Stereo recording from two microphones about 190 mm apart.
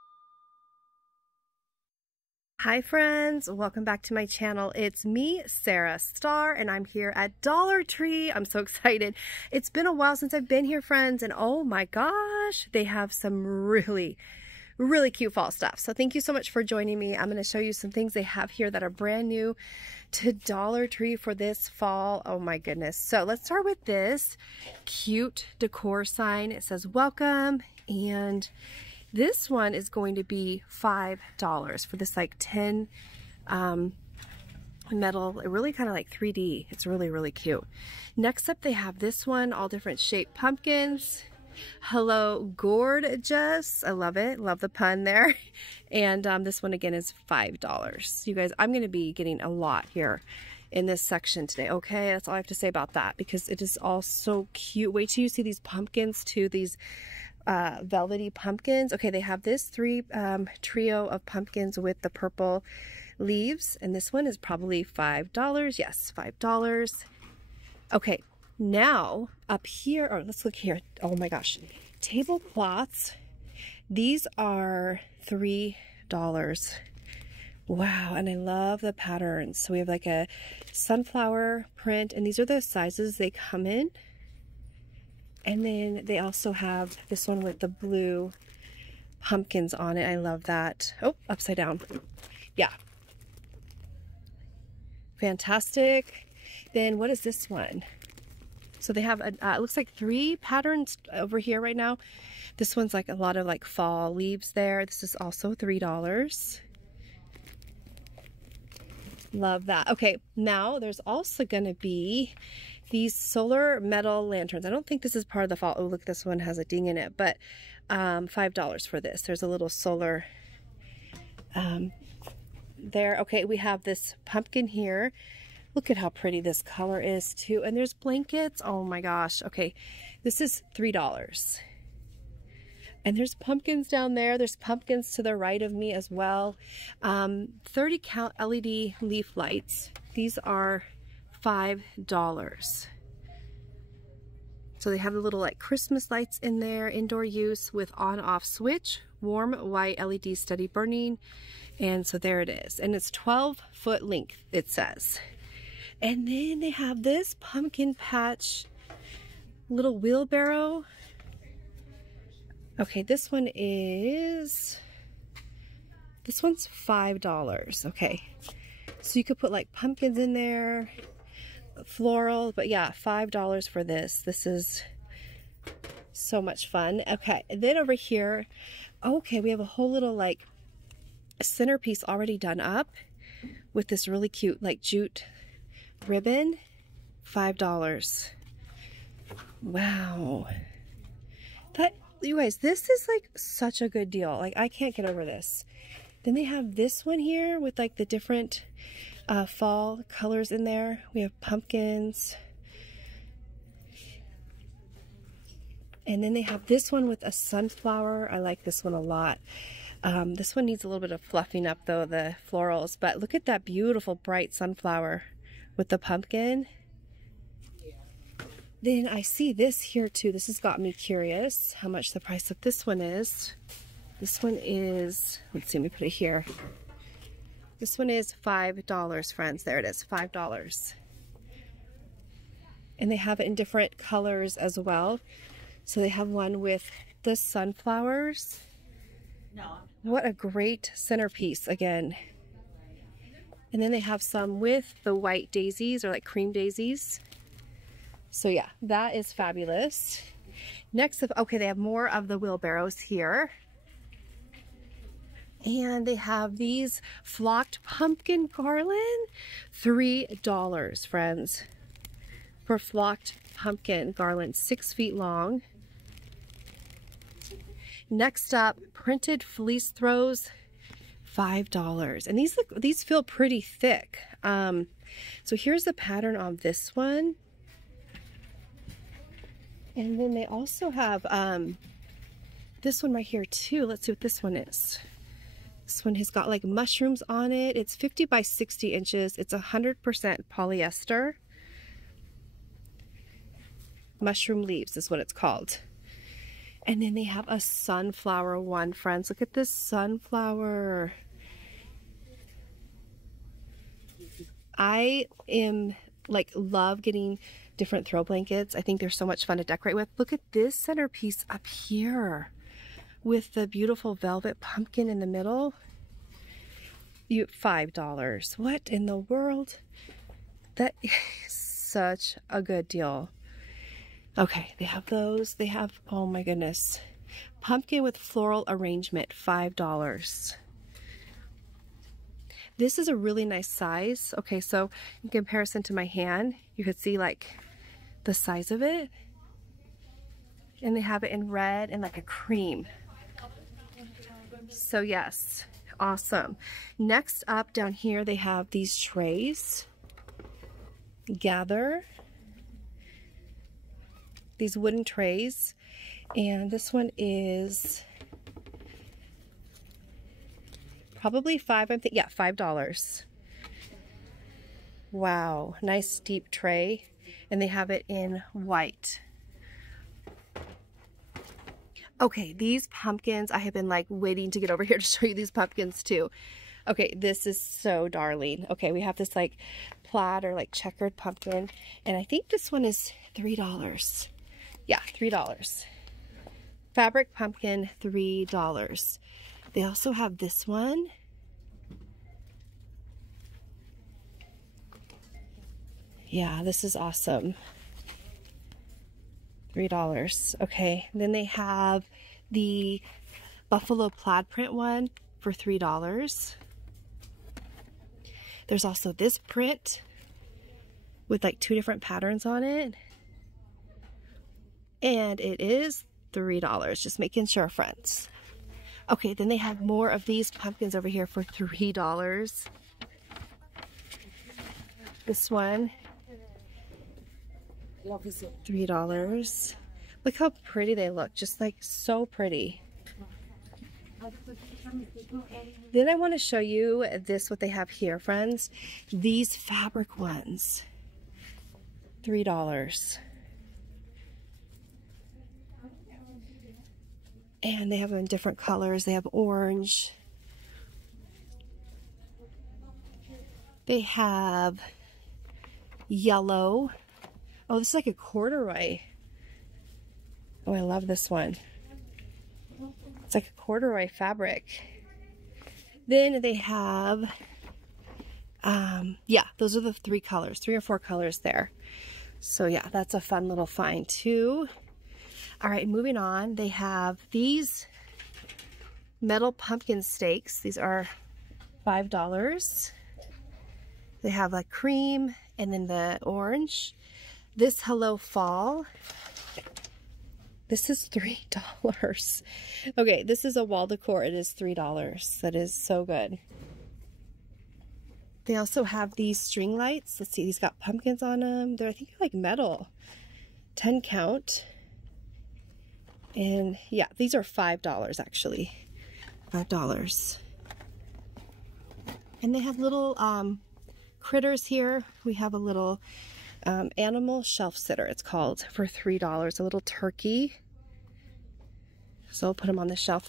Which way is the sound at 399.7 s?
20° right (ahead or behind).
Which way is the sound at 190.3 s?
30° right (ahead or behind).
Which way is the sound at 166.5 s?
45° right (ahead or behind).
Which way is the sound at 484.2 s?
15° right (ahead or behind).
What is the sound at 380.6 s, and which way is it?
A woman's voice, 20° right (ahead or behind).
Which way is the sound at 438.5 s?
40° right (ahead or behind).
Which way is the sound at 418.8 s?
35° right (ahead or behind).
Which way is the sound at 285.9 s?
40° right (ahead or behind).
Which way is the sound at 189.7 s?
25° right (ahead or behind).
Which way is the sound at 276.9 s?
25° right (ahead or behind).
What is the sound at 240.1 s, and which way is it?
Speech, 15° right (ahead or behind).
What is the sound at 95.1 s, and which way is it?
Speech, 25° right (ahead or behind).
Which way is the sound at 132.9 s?
30° right (ahead or behind).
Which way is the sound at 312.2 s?
15° right (ahead or behind).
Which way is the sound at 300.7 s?
25° right (ahead or behind).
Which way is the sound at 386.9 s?
25° right (ahead or behind).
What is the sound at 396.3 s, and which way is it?
A woman's voice, 35° right (ahead or behind).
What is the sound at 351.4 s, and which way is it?
Speech, 35° right (ahead or behind).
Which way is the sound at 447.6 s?
35° right (ahead or behind).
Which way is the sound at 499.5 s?
35° right (ahead or behind).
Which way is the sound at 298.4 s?
20° right (ahead or behind).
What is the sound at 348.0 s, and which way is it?
Speech, 30° right (ahead or behind).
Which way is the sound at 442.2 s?
30° right (ahead or behind).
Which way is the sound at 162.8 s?
25° right (ahead or behind).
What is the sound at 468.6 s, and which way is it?
Speech, 40° right (ahead or behind).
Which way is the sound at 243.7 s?
30° right (ahead or behind).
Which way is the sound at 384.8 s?
30° right (ahead or behind).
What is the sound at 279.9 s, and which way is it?
Speech, 35° right (ahead or behind).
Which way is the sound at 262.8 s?
25° right (ahead or behind).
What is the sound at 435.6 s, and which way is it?
Speech, 30° right (ahead or behind).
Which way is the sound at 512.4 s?
40° right (ahead or behind).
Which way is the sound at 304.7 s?
40° right (ahead or behind).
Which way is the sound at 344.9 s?
5° right (ahead or behind).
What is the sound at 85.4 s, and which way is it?
A woman's voice, 35° right (ahead or behind).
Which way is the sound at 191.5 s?
35° right (ahead or behind).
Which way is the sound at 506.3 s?
40° right (ahead or behind).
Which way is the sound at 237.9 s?
25° right (ahead or behind).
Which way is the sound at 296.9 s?
45° right (ahead or behind).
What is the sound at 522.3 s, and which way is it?
Speech, 30° right (ahead or behind).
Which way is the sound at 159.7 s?
30° right (ahead or behind).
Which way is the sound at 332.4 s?
30° right (ahead or behind).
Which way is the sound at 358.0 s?
35° right (ahead or behind).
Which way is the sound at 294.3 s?
35° right (ahead or behind).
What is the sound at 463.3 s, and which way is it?
A woman's voice, 35° right (ahead or behind).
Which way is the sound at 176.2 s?
45° right (ahead or behind).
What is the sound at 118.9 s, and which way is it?
A woman's voice, 25° right (ahead or behind).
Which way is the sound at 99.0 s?
20° right (ahead or behind).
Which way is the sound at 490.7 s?
25° right (ahead or behind).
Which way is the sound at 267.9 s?
25° right (ahead or behind).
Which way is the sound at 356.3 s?
45° right (ahead or behind).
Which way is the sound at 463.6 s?
15° right (ahead or behind).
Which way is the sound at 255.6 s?
20° right (ahead or behind).